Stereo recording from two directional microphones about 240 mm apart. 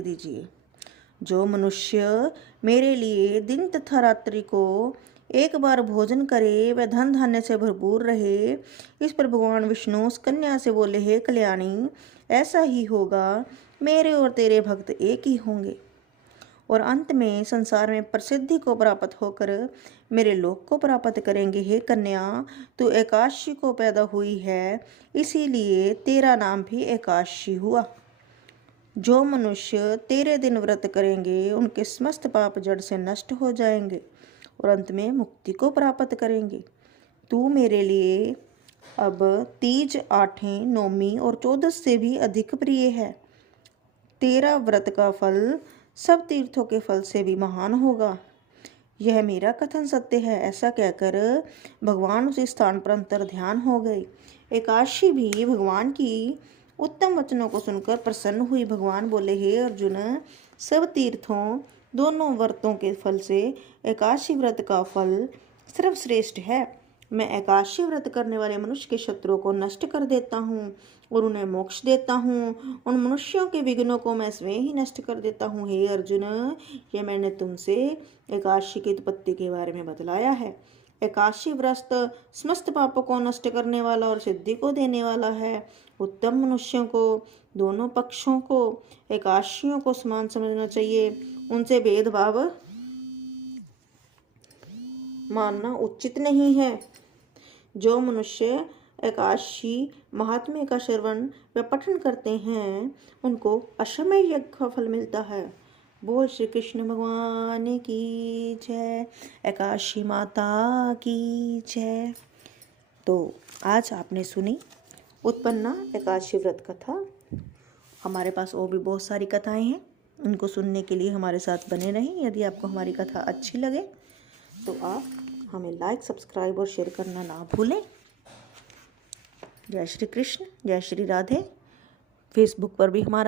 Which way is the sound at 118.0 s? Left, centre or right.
Right.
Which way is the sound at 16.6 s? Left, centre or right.
Right.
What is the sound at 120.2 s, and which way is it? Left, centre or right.
Speech, right.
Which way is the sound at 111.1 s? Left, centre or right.
Right.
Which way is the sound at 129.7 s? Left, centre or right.
Right.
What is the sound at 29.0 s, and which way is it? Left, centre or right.
Speech, right.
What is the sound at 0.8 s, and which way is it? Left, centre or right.
Speech, right.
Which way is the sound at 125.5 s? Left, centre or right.
Centre.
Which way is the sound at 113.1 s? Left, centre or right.
Right.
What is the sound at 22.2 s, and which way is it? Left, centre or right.
Speech, right.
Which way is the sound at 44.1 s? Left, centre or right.
Right.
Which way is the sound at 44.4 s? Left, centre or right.
Right.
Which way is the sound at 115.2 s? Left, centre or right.
Right.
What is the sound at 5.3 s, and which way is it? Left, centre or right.
Speech, right.